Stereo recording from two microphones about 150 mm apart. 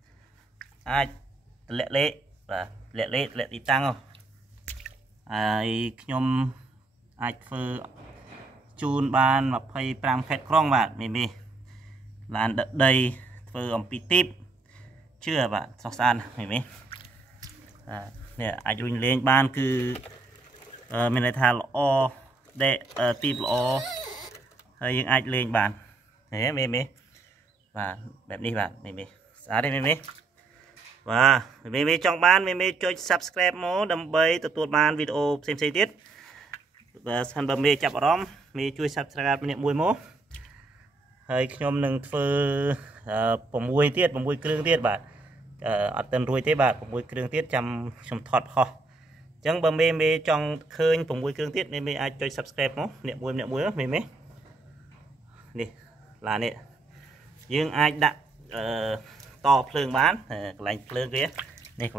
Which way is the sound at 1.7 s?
Centre (ahead or behind).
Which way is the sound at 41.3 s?
10° right (ahead or behind).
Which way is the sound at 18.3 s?
10° left (ahead or behind).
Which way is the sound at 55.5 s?
Centre (ahead or behind).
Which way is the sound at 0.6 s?
5° left (ahead or behind).